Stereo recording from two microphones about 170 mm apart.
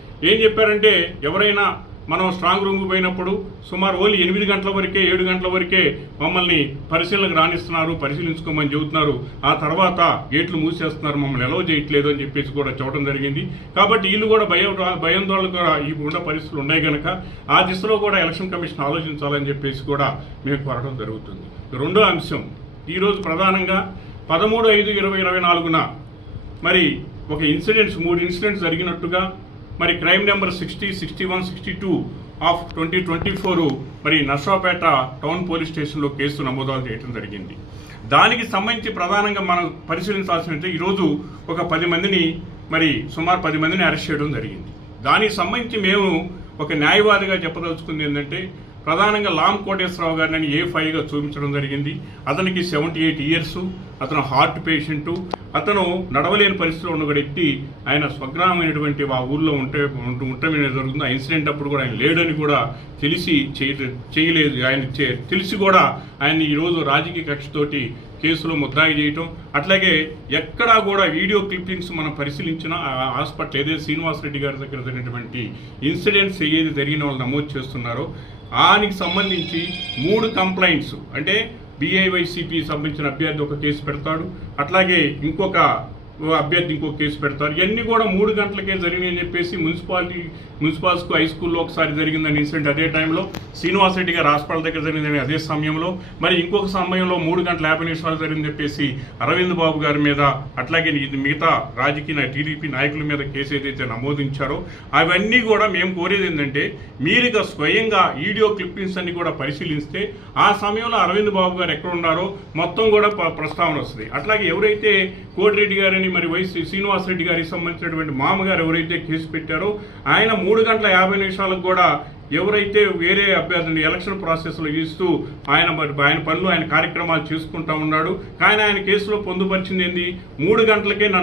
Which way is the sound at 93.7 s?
Centre (ahead or behind).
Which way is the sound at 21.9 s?
25° right (ahead or behind).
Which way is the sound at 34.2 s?
10° right (ahead or behind).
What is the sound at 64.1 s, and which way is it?
A man's voice, 20° right (ahead or behind).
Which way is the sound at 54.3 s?
20° right (ahead or behind).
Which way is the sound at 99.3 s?
15° right (ahead or behind).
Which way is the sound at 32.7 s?
20° right (ahead or behind).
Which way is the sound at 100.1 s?
5° left (ahead or behind).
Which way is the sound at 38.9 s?
10° right (ahead or behind).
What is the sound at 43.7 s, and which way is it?
A man's voice, 5° right (ahead or behind).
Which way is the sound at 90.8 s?
20° right (ahead or behind).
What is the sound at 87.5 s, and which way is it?
A man's voice, 25° right (ahead or behind).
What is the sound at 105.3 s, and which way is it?
A man's voice, 5° left (ahead or behind).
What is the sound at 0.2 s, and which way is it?
A man's voice, 25° right (ahead or behind).